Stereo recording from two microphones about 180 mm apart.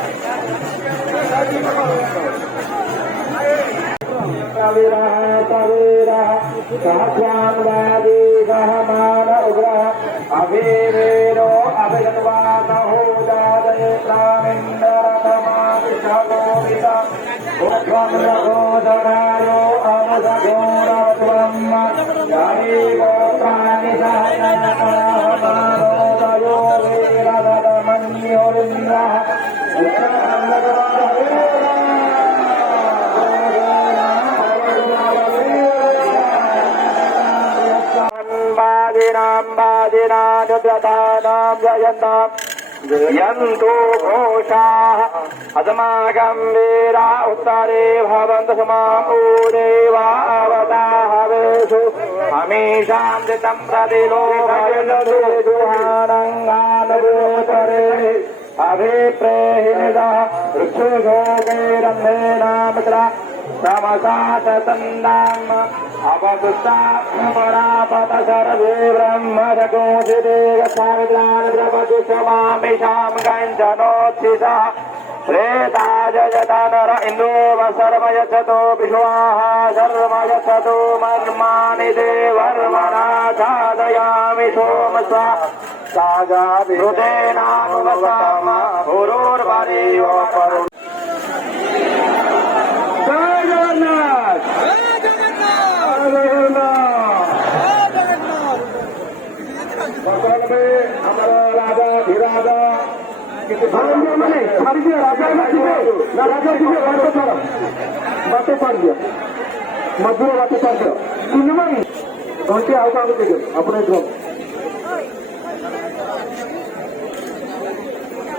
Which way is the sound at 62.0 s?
Centre (ahead or behind).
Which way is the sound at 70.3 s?
15° right (ahead or behind).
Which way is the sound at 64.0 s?
Centre (ahead or behind).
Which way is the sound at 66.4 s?
15° right (ahead or behind).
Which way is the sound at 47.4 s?
Centre (ahead or behind).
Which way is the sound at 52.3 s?
Centre (ahead or behind).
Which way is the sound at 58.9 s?
Centre (ahead or behind).